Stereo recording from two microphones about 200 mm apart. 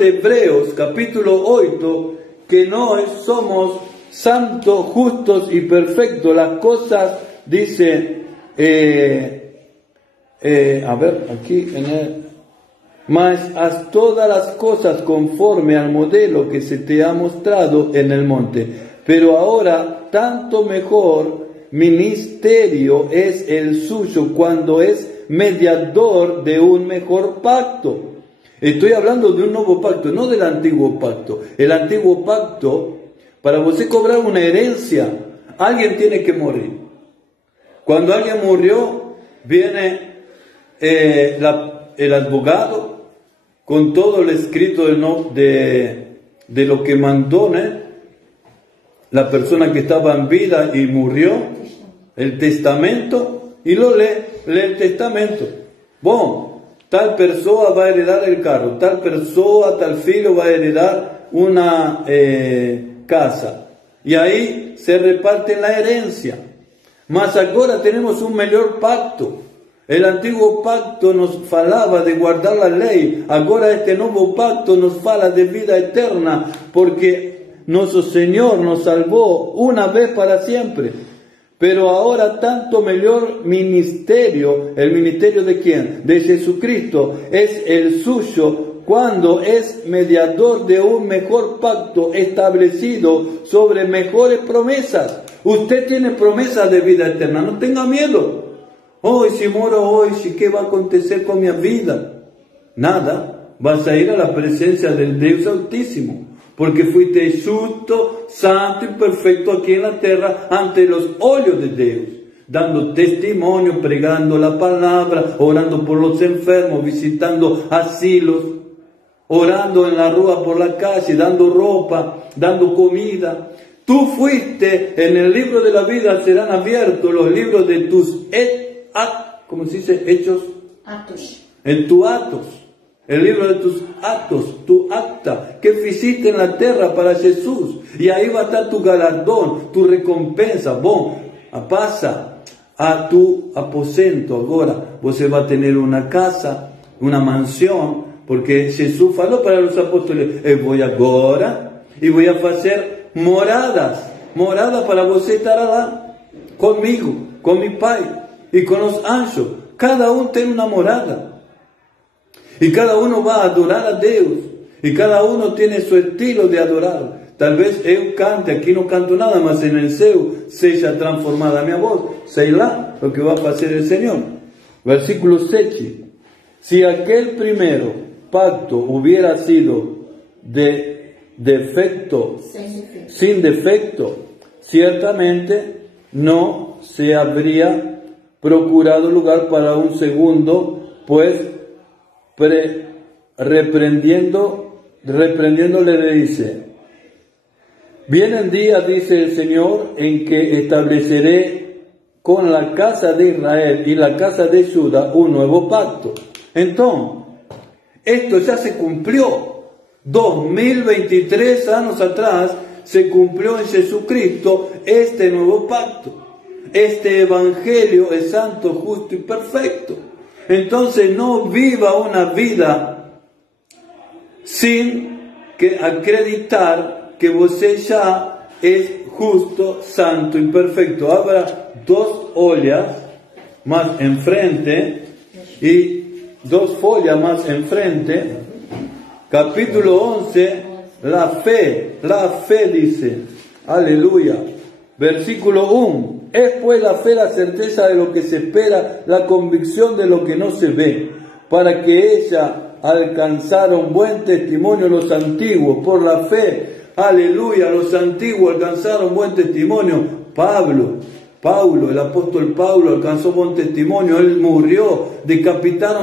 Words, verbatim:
Hebreos capítulo ocho, que no somos santos, justos y perfectos. Las cosas, dice, eh, eh, a ver, aquí en el... Mas haz todas las cosas conforme al modelo que se te ha mostrado en el monte. Pero ahora, tanto mejor ministerio es el suyo cuando es mediador de un mejor pacto. Estoy hablando de un nuevo pacto, no del antiguo pacto. El antiguo pacto, para usted cobrar una herencia, alguien tiene que morir. Cuando alguien murió, viene eh, la, el abogado con todo el escrito de, no, de, de lo que mandó, ¿no? La persona que estaba en vida y murió, el testamento, y lo lee, lee el testamento. Bueno, tal persona va a heredar el carro, tal persona, tal figlio va a heredar una eh, casa. Y ahí se reparte la herencia. Mas ahora tenemos un mejor pacto. El antiguo pacto nos falaba de guardar la ley. Ahora este nuevo pacto nos fala de vida eterna, porque nuestro Señor nos salvó una vez para siempre. Pero ahora tanto mejor ministerio, ¿el ministerio de quién? De Jesucristo, es el suyo cuando es mediador de un mejor pacto establecido sobre mejores promesas. Usted tiene promesas de vida eterna, no tenga miedo. Hoy, si muero hoy, ¿qué va a acontecer con mi vida? Nada, vas a ir a la presencia del Dios Altísimo. Porque fuiste justo, santo y perfecto aquí en la tierra ante los ojos de Dios, dando testimonio, pregando la palabra, orando por los enfermos, visitando asilos, orando en la rúa por la calle, dando ropa, dando comida. Tú fuiste, en el libro de la vida serán abiertos los libros de tus et, at, ¿cómo se dice? Hechos. Actos. En tus actos. El libro de tus actos, tu acta, que hiciste en la tierra para Jesús. Y ahí va a estar tu galardón, tu recompensa. Bom, pasa a tu aposento ahora. Você va a tener una casa, una mansión, porque Jesús falou para los apóstoles, eu voy agora y voy a hacer moradas, moradas para você estar lá, conmigo, con mi Pai y con los anjos. Cada uno tiene una morada. Y cada uno va a adorar a Dios. Y cada uno tiene su estilo de adorar. Tal vez eu cante, aquí no canto nada, mas en el seu seja transformada mi voz. Sei lá lo que va a hacer el Señor. Versículo siete. Si aquel primero pacto hubiera sido de defecto, sin defecto, ciertamente no se habría procurado lugar para un segundo, pues Pre, reprendiendo, reprendiéndole le dice, viene el día, dice el Señor, en que estableceré con la casa de Israel y la casa de Judá un nuevo pacto. Entonces, esto ya se cumplió. dos mil veintitrés años atrás se cumplió en Jesucristo este nuevo pacto. Este evangelio es santo, justo y perfecto. Entonces no viva una vida sin que acreditar que você ya es justo, santo y perfecto. Habrá dos ollas más enfrente y dos follas más enfrente. Capítulo once, la fe, la fe dice, aleluya. Versículo uno. Es pues la fe la certeza de lo que se espera, la convicción de lo que no se ve, para que ella alcanzara un buen testimonio los antiguos. Por la fe, aleluya, los antiguos alcanzaron buen testimonio. Pablo, Paulo, el apóstol Pablo alcanzó buen testimonio, él murió, decapitaron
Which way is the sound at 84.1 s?
25° right (ahead or behind).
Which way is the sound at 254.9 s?
25° right (ahead or behind).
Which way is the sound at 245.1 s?
25° right (ahead or behind).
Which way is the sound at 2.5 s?
15° right (ahead or behind).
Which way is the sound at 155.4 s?
10° left (ahead or behind).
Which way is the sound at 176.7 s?
25° right (ahead or behind).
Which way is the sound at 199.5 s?
10° right (ahead or behind).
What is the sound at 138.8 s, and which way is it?
A man's voice, centre (ahead or behind).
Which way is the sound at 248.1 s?
15° right (ahead or behind).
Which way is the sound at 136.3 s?
10° left (ahead or behind).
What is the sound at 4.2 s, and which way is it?
Speech, centre (ahead or behind).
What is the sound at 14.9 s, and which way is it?
A man's voice, 5° right (ahead or behind).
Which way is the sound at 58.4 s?
Centre (ahead or behind).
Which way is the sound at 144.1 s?
Centre (ahead or behind).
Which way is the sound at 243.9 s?
15° right (ahead or behind).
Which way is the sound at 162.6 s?
Centre (ahead or behind).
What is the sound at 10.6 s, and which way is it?
A man's voice, 20° right (ahead or behind).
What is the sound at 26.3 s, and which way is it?
Music, 25° right (ahead or behind).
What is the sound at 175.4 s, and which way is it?
A man's voice, 10° right (ahead or behind).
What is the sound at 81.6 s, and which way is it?
A man's voice, 25° right (ahead or behind).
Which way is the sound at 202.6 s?
10° right (ahead or behind).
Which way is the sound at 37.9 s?
Centre (ahead or behind).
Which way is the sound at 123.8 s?
Centre (ahead or behind).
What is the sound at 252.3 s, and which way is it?
A man's voice, 20° right (ahead or behind).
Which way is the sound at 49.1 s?
Centre (ahead or behind).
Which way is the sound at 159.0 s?
Centre (ahead or behind).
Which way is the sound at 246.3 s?
10° right (ahead or behind).